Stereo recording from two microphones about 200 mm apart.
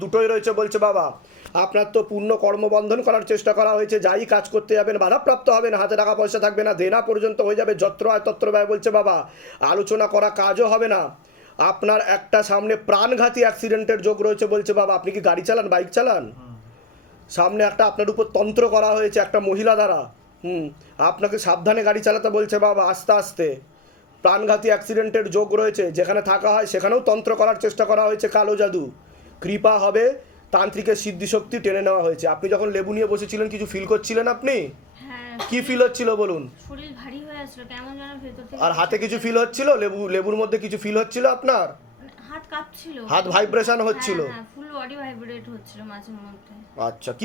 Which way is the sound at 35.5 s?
40° right (ahead or behind).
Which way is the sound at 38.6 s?
40° right (ahead or behind).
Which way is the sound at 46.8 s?
40° right (ahead or behind).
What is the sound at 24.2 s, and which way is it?
Speech, 45° right (ahead or behind).